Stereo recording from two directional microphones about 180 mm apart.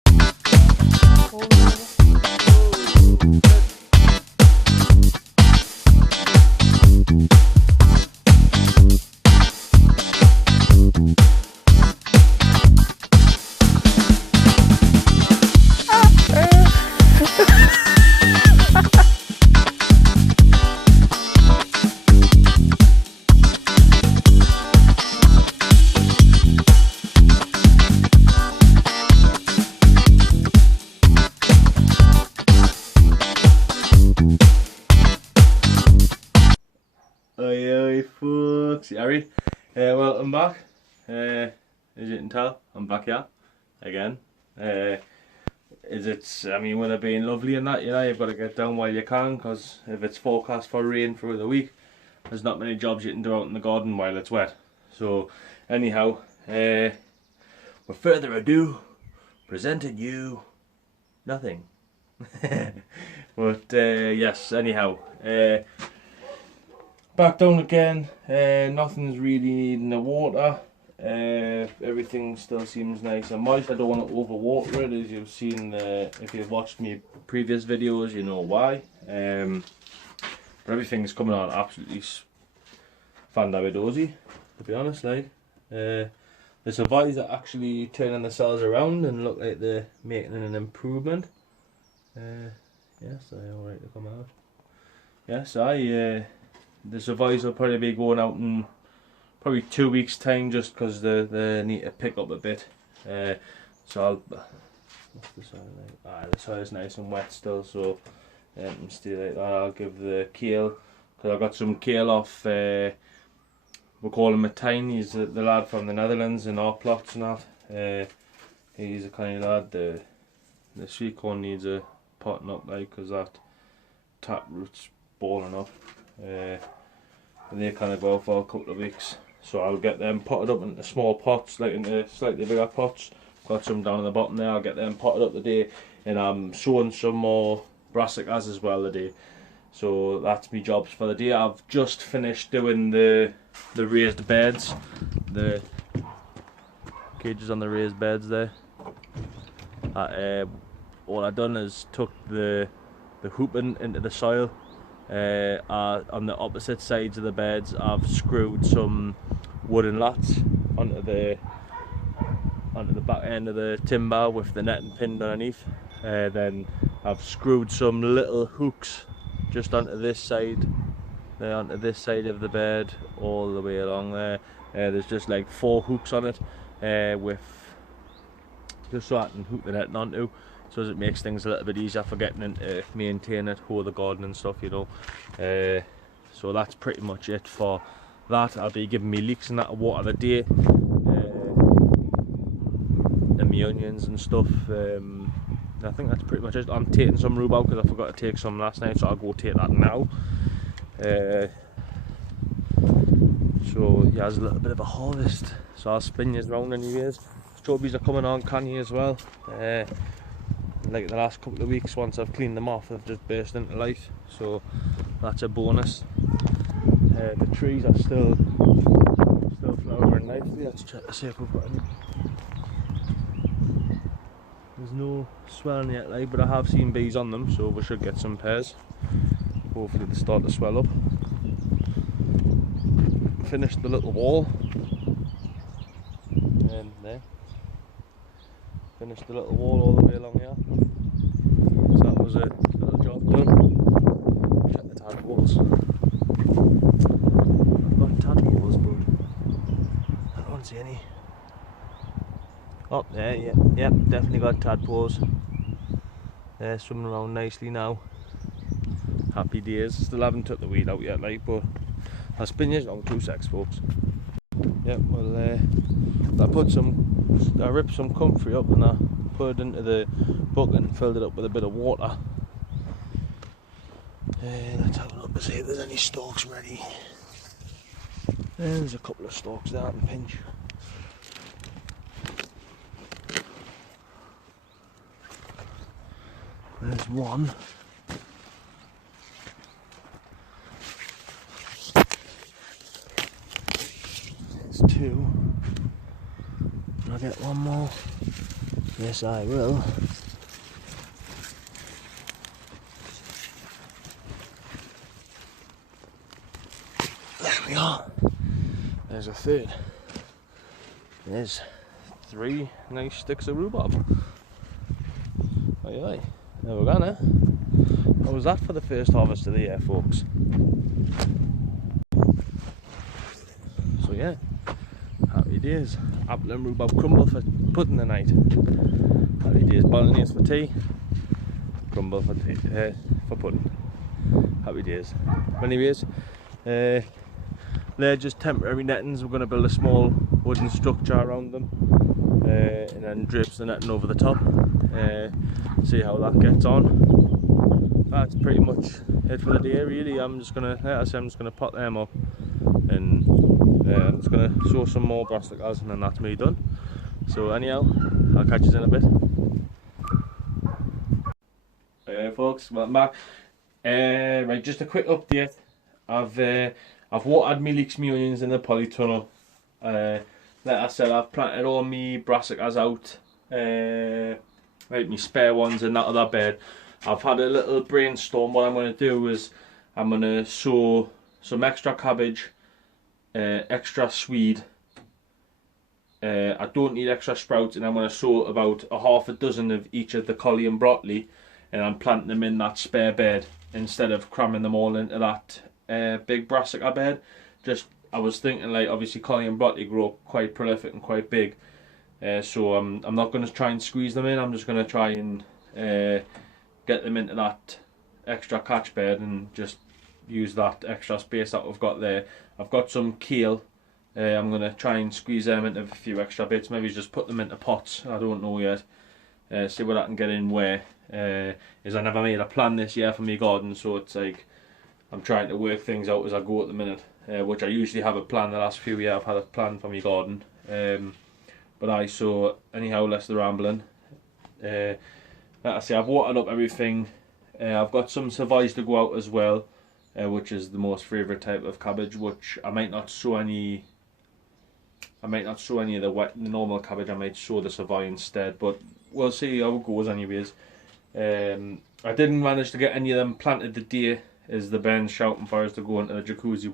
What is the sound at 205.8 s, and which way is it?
Speech, 15° right (ahead or behind).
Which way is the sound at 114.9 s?
15° right (ahead or behind).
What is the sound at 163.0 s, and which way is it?
Speech, centre (ahead or behind).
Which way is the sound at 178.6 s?
5° right (ahead or behind).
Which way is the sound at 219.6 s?
20° right (ahead or behind).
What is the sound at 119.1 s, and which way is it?
Speech, 20° right (ahead or behind).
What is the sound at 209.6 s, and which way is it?
Speech, 5° right (ahead or behind).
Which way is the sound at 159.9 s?
10° left (ahead or behind).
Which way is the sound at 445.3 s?
10° right (ahead or behind).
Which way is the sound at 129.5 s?
10° right (ahead or behind).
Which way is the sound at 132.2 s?
20° right (ahead or behind).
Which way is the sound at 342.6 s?
5° right (ahead or behind).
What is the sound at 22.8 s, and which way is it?
Music, centre (ahead or behind).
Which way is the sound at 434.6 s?
10° right (ahead or behind).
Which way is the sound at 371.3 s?
10° right (ahead or behind).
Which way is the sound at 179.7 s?
Centre (ahead or behind).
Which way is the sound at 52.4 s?
10° right (ahead or behind).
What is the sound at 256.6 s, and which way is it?
Speech, 10° right (ahead or behind).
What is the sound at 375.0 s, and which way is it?
Speech, 5° right (ahead or behind).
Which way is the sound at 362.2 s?
10° right (ahead or behind).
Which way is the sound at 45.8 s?
15° right (ahead or behind).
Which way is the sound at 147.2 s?
10° left (ahead or behind).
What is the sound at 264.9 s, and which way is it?
Speech, 25° right (ahead or behind).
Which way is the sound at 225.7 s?
25° right (ahead or behind).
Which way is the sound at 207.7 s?
Centre (ahead or behind).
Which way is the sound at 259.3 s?
10° right (ahead or behind).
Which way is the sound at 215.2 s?
10° right (ahead or behind).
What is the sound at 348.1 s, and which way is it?
Speech, 15° right (ahead or behind).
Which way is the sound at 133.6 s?
5° right (ahead or behind).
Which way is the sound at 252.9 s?
5° right (ahead or behind).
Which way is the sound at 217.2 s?
25° right (ahead or behind).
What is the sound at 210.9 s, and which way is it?
Speech, 5° right (ahead or behind).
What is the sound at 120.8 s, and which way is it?
Speech, 5° right (ahead or behind).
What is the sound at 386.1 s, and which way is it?
Speech, 10° right (ahead or behind).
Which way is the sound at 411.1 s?
10° right (ahead or behind).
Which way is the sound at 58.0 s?
10° right (ahead or behind).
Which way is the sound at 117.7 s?
15° right (ahead or behind).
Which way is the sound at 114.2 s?
5° right (ahead or behind).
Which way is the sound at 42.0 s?
15° right (ahead or behind).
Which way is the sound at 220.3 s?
15° right (ahead or behind).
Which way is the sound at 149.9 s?
10° left (ahead or behind).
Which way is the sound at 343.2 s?
5° left (ahead or behind).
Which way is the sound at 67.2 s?
20° right (ahead or behind).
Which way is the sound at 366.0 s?
20° right (ahead or behind).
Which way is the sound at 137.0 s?
5° right (ahead or behind).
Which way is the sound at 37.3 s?
10° right (ahead or behind).